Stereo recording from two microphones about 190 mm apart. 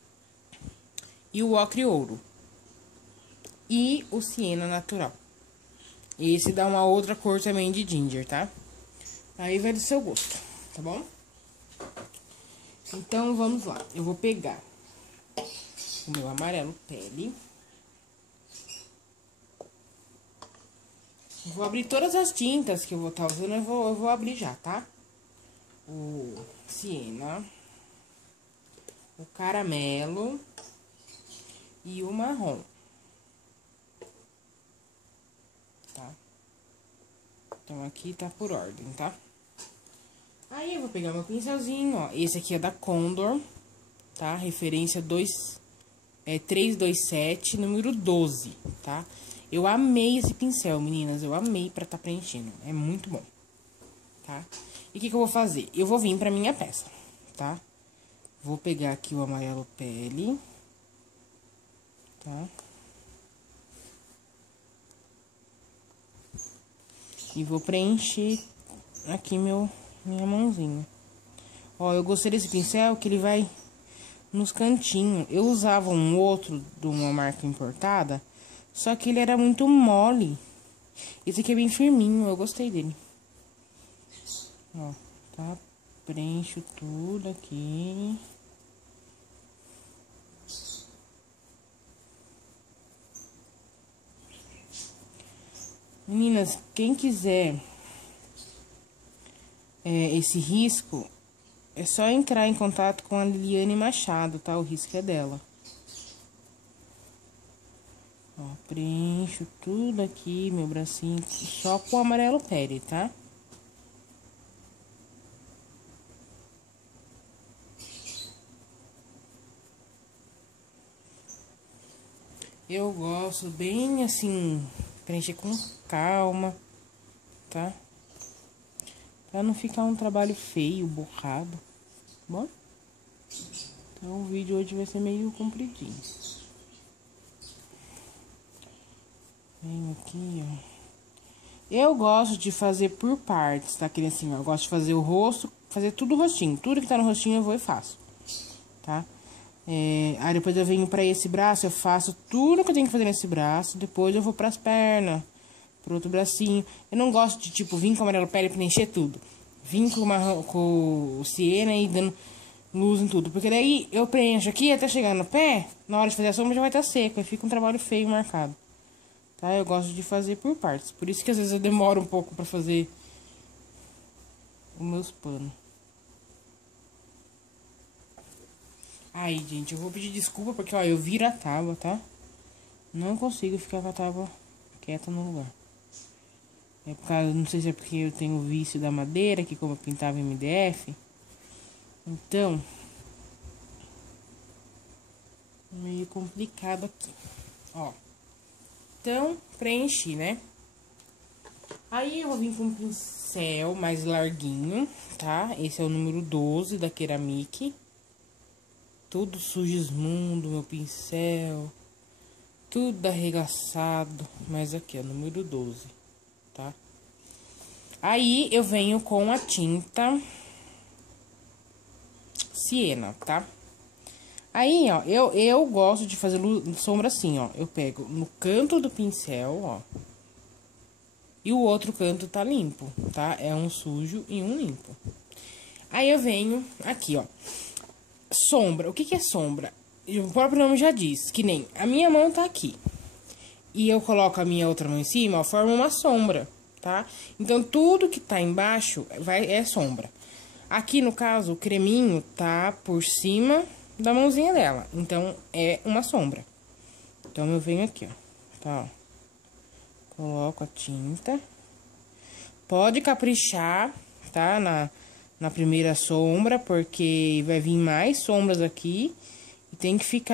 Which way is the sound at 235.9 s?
40° left (ahead or behind).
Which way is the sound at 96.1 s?
40° left (ahead or behind).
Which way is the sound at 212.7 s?
40° left (ahead or behind).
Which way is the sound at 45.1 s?
35° left (ahead or behind).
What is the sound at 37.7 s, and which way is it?
Speech, 40° left (ahead or behind).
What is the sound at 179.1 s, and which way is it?
Speech, 40° left (ahead or behind).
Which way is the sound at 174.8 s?
40° left (ahead or behind).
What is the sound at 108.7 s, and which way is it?
Speech, 45° left (ahead or behind).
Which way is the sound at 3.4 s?
40° left (ahead or behind).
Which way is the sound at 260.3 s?
40° left (ahead or behind).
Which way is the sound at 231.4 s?
35° left (ahead or behind).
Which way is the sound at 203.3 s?
40° left (ahead or behind).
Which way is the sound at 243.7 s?
40° left (ahead or behind).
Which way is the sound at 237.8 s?
40° left (ahead or behind).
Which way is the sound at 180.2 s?
40° left (ahead or behind).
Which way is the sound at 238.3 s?
40° left (ahead or behind).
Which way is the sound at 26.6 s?
35° left (ahead or behind).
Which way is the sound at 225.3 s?
45° left (ahead or behind).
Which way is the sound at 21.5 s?
40° left (ahead or behind).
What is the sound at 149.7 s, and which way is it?
Speech, 45° left (ahead or behind).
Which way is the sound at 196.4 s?
40° left (ahead or behind).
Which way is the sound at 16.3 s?
40° left (ahead or behind).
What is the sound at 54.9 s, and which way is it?
A woman's voice, 40° left (ahead or behind).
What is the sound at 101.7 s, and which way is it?
Speech, 40° left (ahead or behind).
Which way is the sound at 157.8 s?
40° left (ahead or behind).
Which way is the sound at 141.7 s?
40° left (ahead or behind).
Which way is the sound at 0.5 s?
35° left (ahead or behind).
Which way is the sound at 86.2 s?
40° left (ahead or behind).